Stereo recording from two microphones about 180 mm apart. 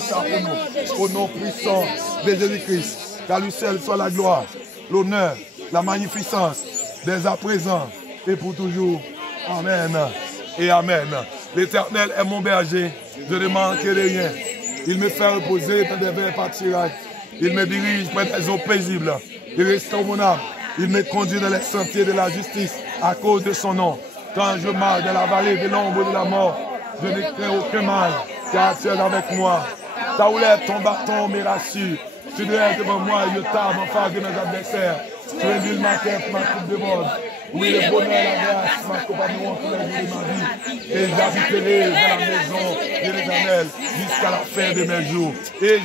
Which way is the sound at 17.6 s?
Centre (ahead or behind).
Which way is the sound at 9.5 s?
25° right (ahead or behind).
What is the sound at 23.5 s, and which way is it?
A man's voice, centre (ahead or behind).